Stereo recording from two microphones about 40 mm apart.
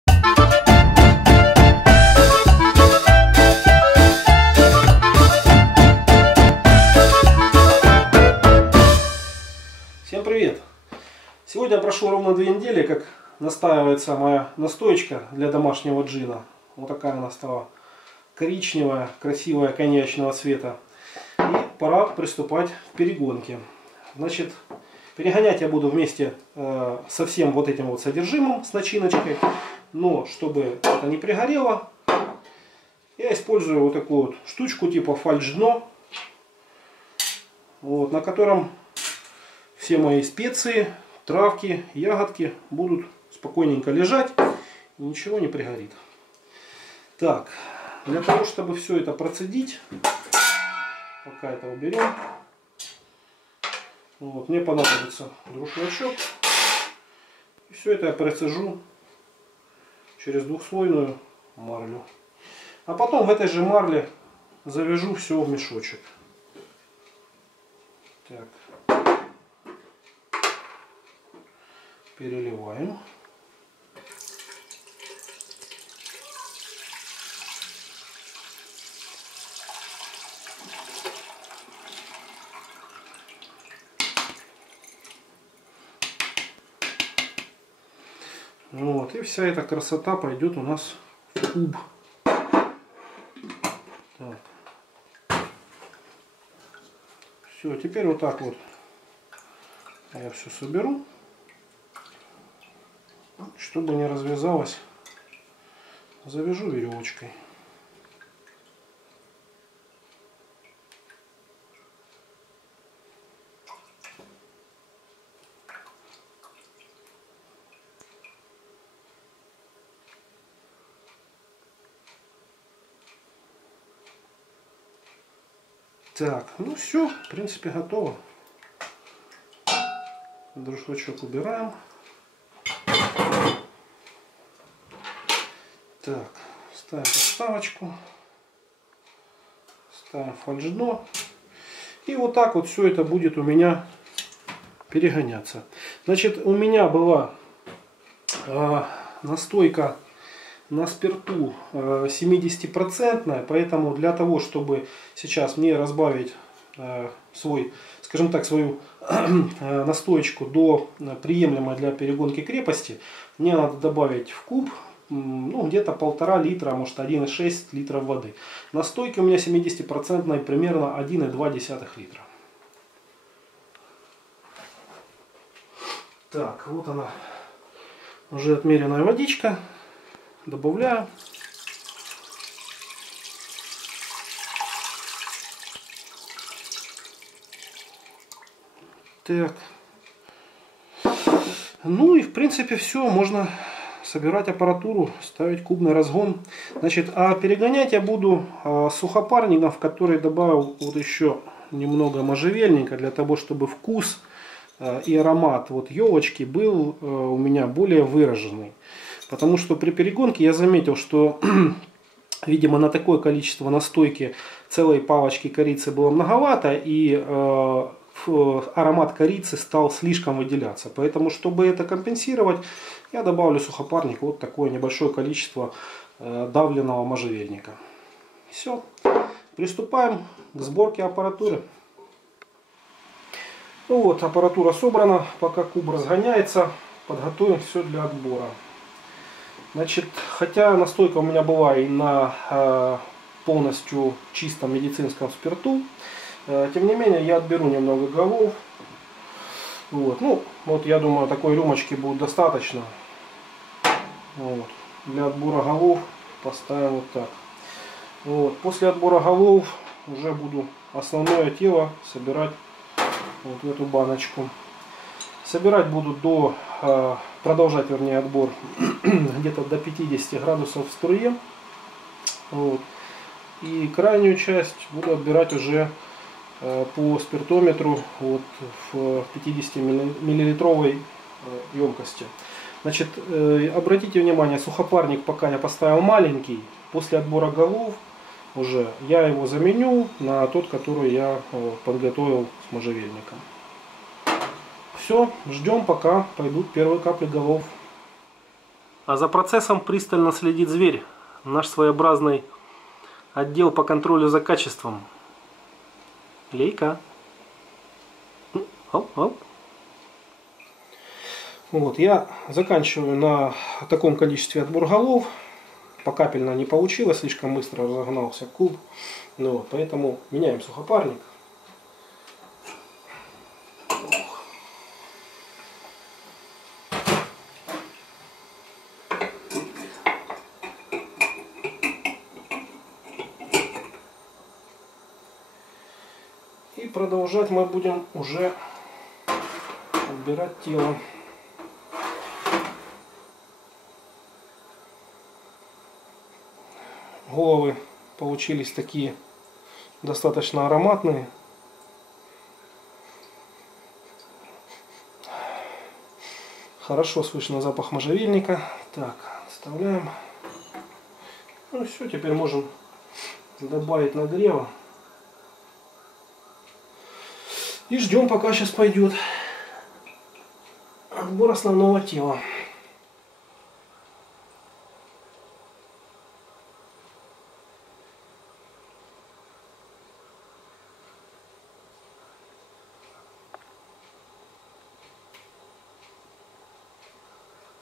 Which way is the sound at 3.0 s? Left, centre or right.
Centre.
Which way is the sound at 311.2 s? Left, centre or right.
Centre.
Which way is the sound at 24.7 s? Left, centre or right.
Centre.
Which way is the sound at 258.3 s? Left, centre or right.
Centre.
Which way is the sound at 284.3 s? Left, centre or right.
Centre.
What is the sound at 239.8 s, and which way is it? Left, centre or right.
Speech, right.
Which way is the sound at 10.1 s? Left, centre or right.
Centre.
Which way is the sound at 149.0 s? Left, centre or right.
Centre.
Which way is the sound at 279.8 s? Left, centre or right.
Right.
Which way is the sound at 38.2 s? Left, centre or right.
Centre.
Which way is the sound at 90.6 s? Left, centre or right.
Right.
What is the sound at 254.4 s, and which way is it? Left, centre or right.
Speech, centre.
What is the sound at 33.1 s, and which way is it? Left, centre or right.
Speech, centre.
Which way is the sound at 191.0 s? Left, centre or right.
Centre.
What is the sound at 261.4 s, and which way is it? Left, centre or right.
Speech, right.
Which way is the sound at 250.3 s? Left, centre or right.
Centre.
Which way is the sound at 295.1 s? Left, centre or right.
Right.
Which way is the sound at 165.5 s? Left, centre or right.
Centre.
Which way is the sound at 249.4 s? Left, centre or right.
Right.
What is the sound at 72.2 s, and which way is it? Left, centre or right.
Speech, centre.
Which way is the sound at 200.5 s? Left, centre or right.
Centre.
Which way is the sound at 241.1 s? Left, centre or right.
Centre.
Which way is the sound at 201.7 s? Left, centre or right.
Centre.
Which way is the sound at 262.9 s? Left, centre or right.
Centre.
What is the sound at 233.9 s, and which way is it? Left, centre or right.
Speech, right.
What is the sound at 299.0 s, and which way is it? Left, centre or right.
Speech, centre.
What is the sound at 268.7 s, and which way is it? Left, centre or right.
Speech, right.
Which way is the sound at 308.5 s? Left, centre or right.
Centre.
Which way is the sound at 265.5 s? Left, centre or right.
Centre.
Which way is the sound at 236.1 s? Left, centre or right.
Right.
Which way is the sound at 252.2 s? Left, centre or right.
Right.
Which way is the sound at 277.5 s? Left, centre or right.
Right.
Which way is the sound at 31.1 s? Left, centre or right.
Right.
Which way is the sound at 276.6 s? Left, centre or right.
Centre.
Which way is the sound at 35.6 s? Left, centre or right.
Centre.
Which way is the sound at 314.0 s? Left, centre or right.
Centre.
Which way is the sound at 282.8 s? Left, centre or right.
Centre.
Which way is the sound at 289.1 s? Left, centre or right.
Right.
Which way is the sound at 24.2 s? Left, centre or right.
Centre.